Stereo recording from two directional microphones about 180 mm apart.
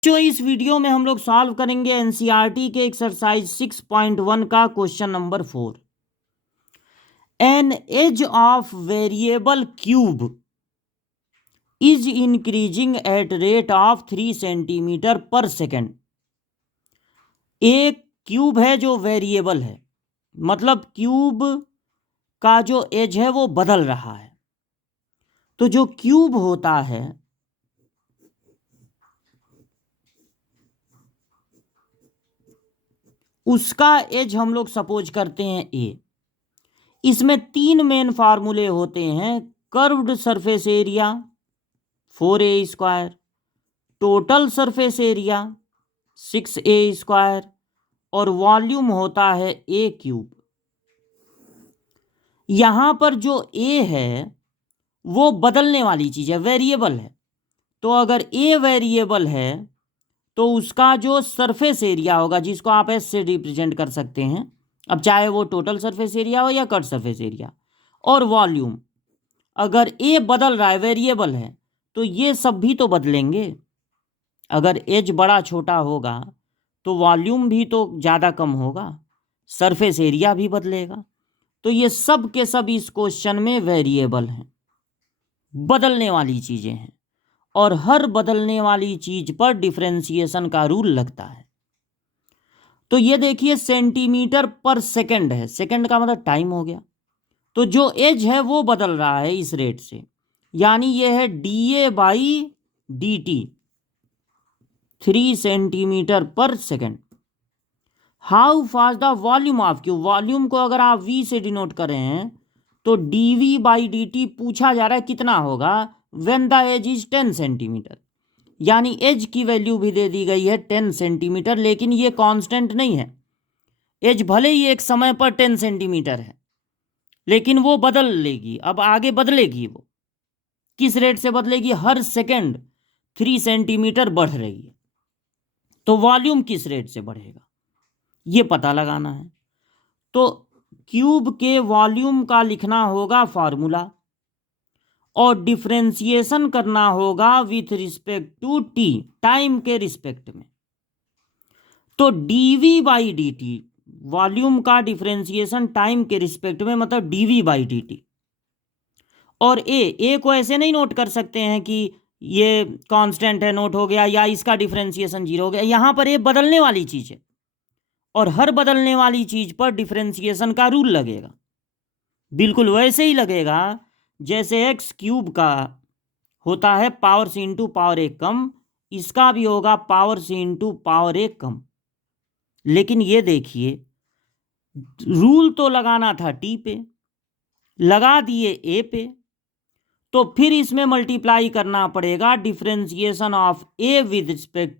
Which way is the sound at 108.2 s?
30° left (ahead or behind).